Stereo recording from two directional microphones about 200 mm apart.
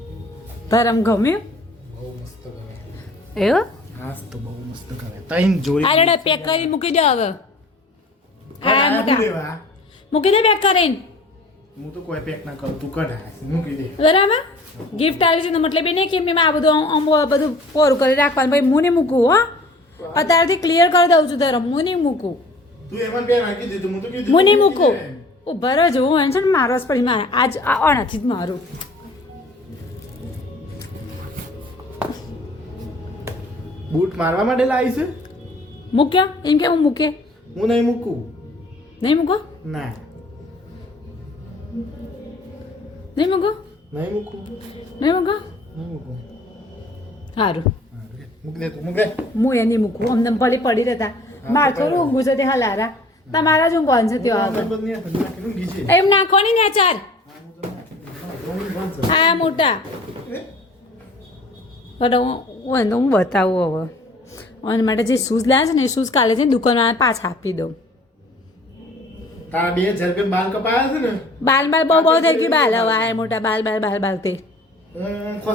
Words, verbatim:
તારે આમ ગમ્યું? બહુ મસ્ત ગમે. એવું? હા તો બહુ મસ્ત ગમે. તઈન જોઈ. આ રેડા પેક કરી મૂકી દે હવે. હા મૂકા. મૂકી દે પેક કરીને. હું તો કોઈ પેક ના કરું, તું કઢા મૂકી દે. બરાબર? ગિફ્ટ આવી છે તો મતલબ એ નહીં કે મેં આ બધું આમ બધું પોરું કરી રાખવાનું. ભાઈ હું નહીં મૂકું હો. અત્યારથી ક્લિયર કરી દઉં છું તારે. હું નહીં મૂકું. તું એમાં બે રાખી દીધું. હું તો કીધું હું નહીં મૂકું. ઉભા રહો જો હું છે ને મારો જ પડી મારે આજ આ નથી જ મારું. બૂટ મારવા માટે લાવી છે? મૂક્યા એમ કે હું મૂકે? હું નહીં મૂકું. નહીં મૂકો? ના નહીં મૂકો. નહીં મૂકું. નહીં મૂકો. નહીં મૂકું. સારું મૂક દે તું. મૂક દે. હું એ નહીં મૂકું. અમને ભલે પડી રહેતા માર થોડું ઊંઘું છે તે હલારા તમારા જ ઊંઘવાનું છે તે એમ નાખવાની ને ચાર હા મોટા હું હું બતાવું હવે. અને માટે જે શૂઝ લાવે છે ને એ શૂઝ કાલે છે ને દુકાનવાળા પાછા આપી દઉં. તારા બે હજાર રૂપિયા બાલ કપાયા છે ને? બાલ બાલ બહુ બહુ થઈ ગયું બાલ હવે આ મોટા બાલ બાલ બાલ બાલ તે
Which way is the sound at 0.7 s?
15° left (ahead or behind).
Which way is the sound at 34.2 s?
5° right (ahead or behind).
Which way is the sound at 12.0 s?
5° left (ahead or behind).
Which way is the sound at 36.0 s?
25° left (ahead or behind).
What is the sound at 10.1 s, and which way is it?
A woman's voice, 30° left (ahead or behind).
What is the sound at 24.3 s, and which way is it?
A woman's voice, 25° left (ahead or behind).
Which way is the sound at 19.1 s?
15° left (ahead or behind).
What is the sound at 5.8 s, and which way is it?
A woman's voice, 30° left (ahead or behind).